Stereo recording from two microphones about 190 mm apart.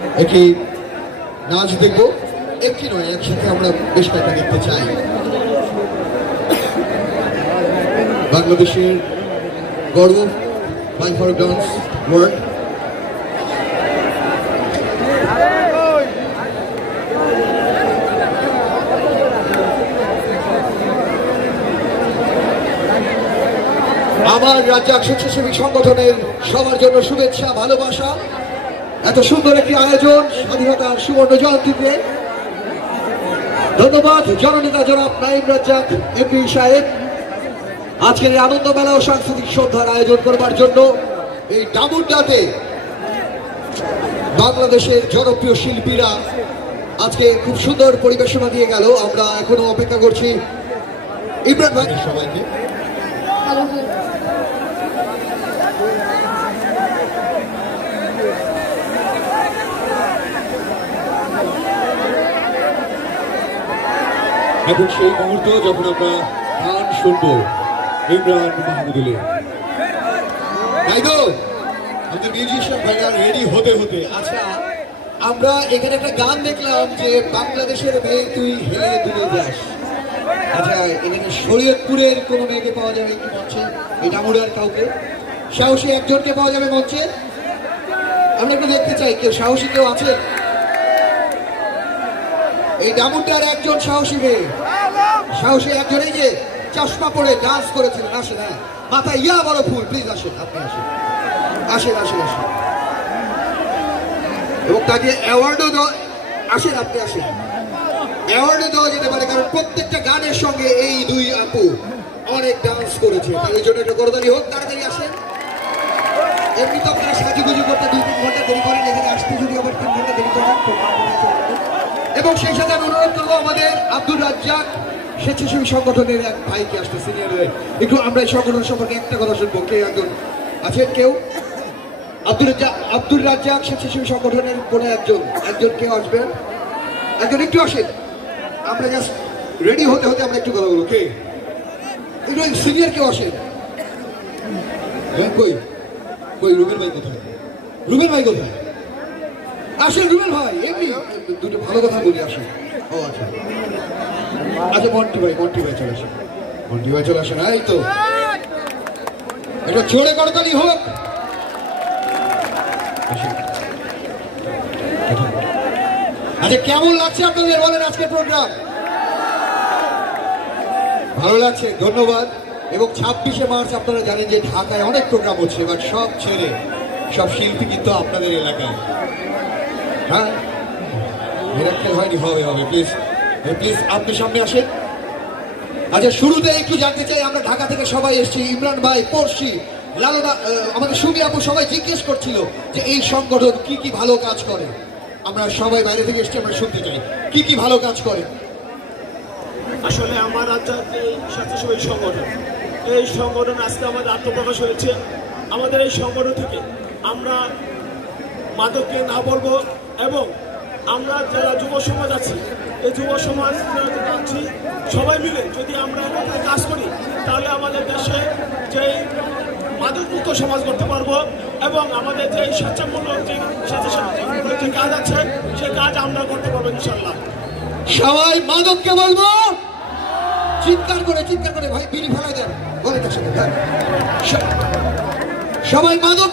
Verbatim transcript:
একটি নাচ দেখবো, একটি নয় একসাথে আমরা বেশ কয়েকটা দেখতে চাই। বাংলাদেশের গর্ব ভাই ফারুক ডান্স ওয়ার্ল্ড, আমার রাজ্জাক স্বেচ্ছাসেবী সংগঠনের সবার জন্য শুভেচ্ছা ভালোবাসা। এত সুন্দর একটি আয়োজন স্বাধীনতার সুবর্ণ জয়ন্তীতে ধন্যবাদ জননেতা জনাব নাঈম রাজ্জাক এমপি সাহেব আজকের এই আনন্দ মেলা ও সাংস্কৃতিক সন্ধ্যার আয়োজন করবার জন্য এই ডামুড্ডাতে বাংলাদেশের জনপ্রিয় শিল্পীরা আজকে খুব সুন্দর পরিবেশনা দিয়ে গেল। আমরা এখনো অপেক্ষা করছি ইমরান ভাই সবাইকে। এখন সেই মুহূর্ত যখন আমরা গান শুনবো ইমরান মাহমুদুলের। তাই তো আমাদের মিউজিশিয়ান ভাইরা রেডি হতে হতে, আচ্ছা আমরা এখানে একটা গান দেখলাম যে বাংলাদেশের মেয়ে তুই হেলে দুলে যাস। আচ্ছা এখানে শরীয়তপুরের কোনো মেয়েকে পাওয়া যাবে একটু মঞ্চে? এই ডামুডার কাউকে সাহসী একজনকে পাওয়া যাবে মঞ্চে? আমরা একটু দেখতে চাই কেউ সাহসী কেউ আছে এই ডামুডার? একজন সাহসী মেয়ে, সাহসী একজন এই যে চশমা পরে ডান্স করেছিলেন, আসেন। হ্যাঁ মাথায় ইয়া বড় ফুল, প্লিজ আসেন, আপনি আসেন আসেন আসেন আসেন এবং তাকে অ্যাওয়ার্ডও দেওয়া, আসেন আপনি আসেন, অ্যাওয়ার্ডও দেওয়া যেতে পারে কারণ প্রত্যেকটা গানের সঙ্গে এই দুই আপু অনেক ডান্স করেছে। এই জন্য একটা করতালি হোক, তাড়াতাড়ি আসেন। এমনি তো আপনারা সাজুগুজু করতে দুই তিন ঘন্টা দেরি করেন, এখানে আসতে যদি আবার তিন ঘন্টা দেরি করেন। এবং সেই সাথে আমি অনুরোধ করবো আমাদের আব্দুর রাজ্জাক স্বেচ্ছাসেবী সংগঠনের এক ভাইকে আসতে, সিনিয়র, একটু আমরা এই সংগঠন সম্পর্কে একটা কথা শুনবো। কে একজন আছেন কেউ? আব্দুর রাজ্জাক আব্দুর রাজ্জাক স্বেচ্ছাসেবী সংগঠনের কোনো একজন একজন কেউ আসবেন? একজন একটু আসেন, আমরা জাস্ট রেডি হতে হতে আমরা একটু কথা বলবো। কে একটু সিনিয়র কেউ আসেন? কই কই রুবেল ভাই কোথায়? রুবেল ভাই কোথায়? আসেন রুবেল ভাই, এমনি দুটো ভালো কথা বলি, আসেন। ও আচ্ছা আচ্ছা মন্টি ভাই, মন্টি ভাই চলে আসেন, মন্টি ভাই চলে আসেন। এই তো এটা জোরে করতালি হোক। আচ্ছা কেমন লাগছে আপনাদের বলেন আজকের প্রোগ্রাম? ভালো লাগছে, ধন্যবাদ। এবং ছাব্বিশে মার্চ আপনারা জানেন যে ঢাকায় অনেক প্রোগ্রাম হচ্ছে, এবার সব ছেড়ে সব শিল্পী কিন্তু আপনাদের এলাকায়। হ্যাঁ মিরাক্কেল হয়নি, হবে হবে প্লিজ প্লিজ আপনি সামনে আসেন। আচ্ছা শুরুতে একটু জানতে চাই, আমরা ঢাকা থেকে সবাই এসেছি, ইমরান ভাই, পড়শি, লালনা, আমাদের সুমি আপু সবাই জিজ্ঞেস করছিল যে এই সংগঠন কি কি ভালো কাজ করে। আমরা সবাই বাইরে থেকে এসেছি, আমরা শুনতে চাই কি কি ভালো কাজ করে। আসলে আমার রাজ্যের এই স্বেচ্ছাসেবী সংগঠন, এই সংগঠন আজকে আমাদের আত্মপ্রকাশ হয়েছে। আমাদের এই সংগঠন থেকে আমরা মাদককে না বলবো এবং আমরা যারা যুব সমাজ আছি, এই যুব সমাজ আছি সবাই মিলে যদি আমরা এলাকায় কাজ করি তাহলে আমাদের দেশে যেই মাদকমুক্ত সমাজ করতে পারবো এবং আমাদের যে স্বেচ্ছামূলক যে স্বেচ্ছাসেবী যে কাজ আছে সেই কাজ আমরা করতে পারবো ইনশাল্লাহ। সবাই মাদককে বলবো, চিৎকার করে চিৎকার করে ভাই বিলি ফেলাই দেন, বলে সবাই মাদক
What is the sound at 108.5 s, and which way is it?
A man's voice, 60° left (ahead or behind).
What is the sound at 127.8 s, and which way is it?
A man's voice, 30° left (ahead or behind).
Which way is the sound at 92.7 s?
30° left (ahead or behind).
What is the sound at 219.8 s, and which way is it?
Speech, 30° left (ahead or behind).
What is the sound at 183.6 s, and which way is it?
Speech, 30° left (ahead or behind).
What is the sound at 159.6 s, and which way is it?
A man's voice, 25° left (ahead or behind).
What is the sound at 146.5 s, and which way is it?
A man's voice, 25° left (ahead or behind).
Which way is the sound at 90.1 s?
60° left (ahead or behind).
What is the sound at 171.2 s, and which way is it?
Speech, 30° right (ahead or behind).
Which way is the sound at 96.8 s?
25° right (ahead or behind).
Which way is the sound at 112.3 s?
50° left (ahead or behind).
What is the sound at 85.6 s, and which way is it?
Speech, 30° right (ahead or behind).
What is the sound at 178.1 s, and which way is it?
Speech, 30° left (ahead or behind).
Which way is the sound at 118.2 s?
45° right (ahead or behind).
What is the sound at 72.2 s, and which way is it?
Chatter, 25° left (ahead or behind).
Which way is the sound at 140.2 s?
35° left (ahead or behind).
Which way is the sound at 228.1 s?
30° left (ahead or behind).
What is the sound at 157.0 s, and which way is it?
A man's voice, 30° left (ahead or behind).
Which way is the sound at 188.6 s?
30° right (ahead or behind).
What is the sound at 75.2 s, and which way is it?
Speech, 30° right (ahead or behind).